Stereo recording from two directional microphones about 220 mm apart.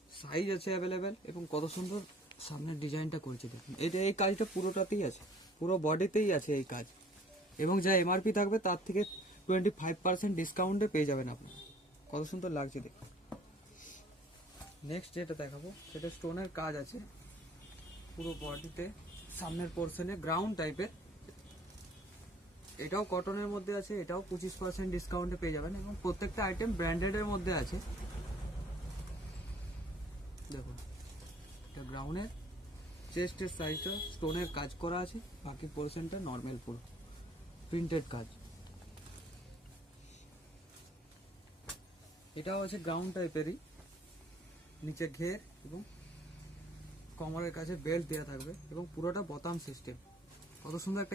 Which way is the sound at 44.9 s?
15° left (ahead or behind).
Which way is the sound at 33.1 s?
20° left (ahead or behind).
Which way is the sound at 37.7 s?
25° left (ahead or behind).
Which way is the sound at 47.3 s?
15° left (ahead or behind).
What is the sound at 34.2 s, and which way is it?
Speech, 20° left (ahead or behind).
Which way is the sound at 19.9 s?
10° left (ahead or behind).